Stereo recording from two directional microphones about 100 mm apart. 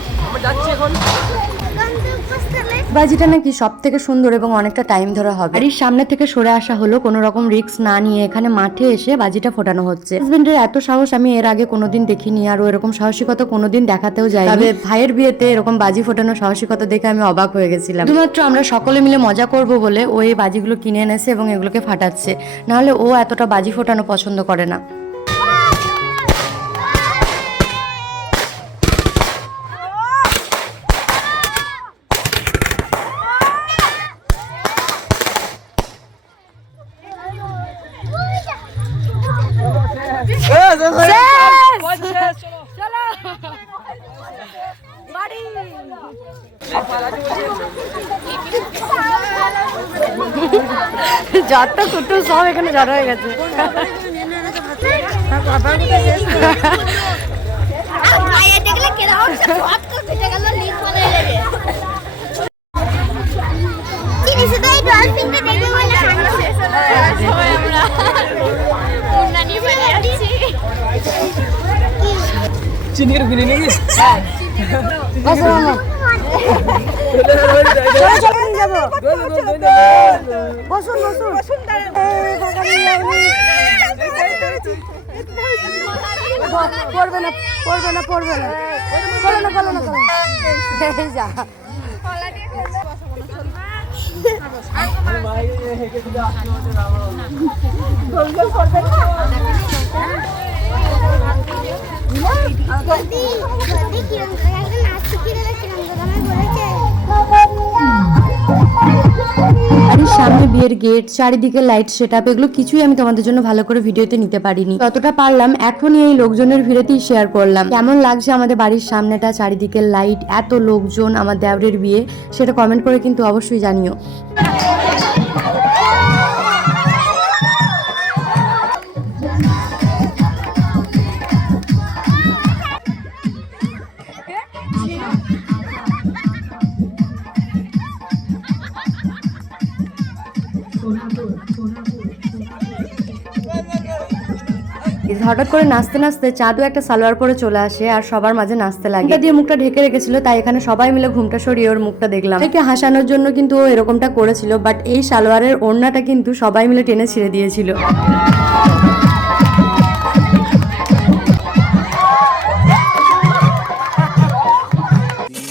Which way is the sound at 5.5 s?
45° right (ahead or behind).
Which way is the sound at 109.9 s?
45° right (ahead or behind).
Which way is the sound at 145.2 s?
35° right (ahead or behind).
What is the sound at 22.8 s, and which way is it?
Speech, 20° right (ahead or behind).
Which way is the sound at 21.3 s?
30° right (ahead or behind).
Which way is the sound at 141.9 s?
Centre (ahead or behind).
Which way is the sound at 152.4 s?
40° right (ahead or behind).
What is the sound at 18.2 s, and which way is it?
A woman's voice, 55° right (ahead or behind).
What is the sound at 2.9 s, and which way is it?
Speech, 40° right (ahead or behind).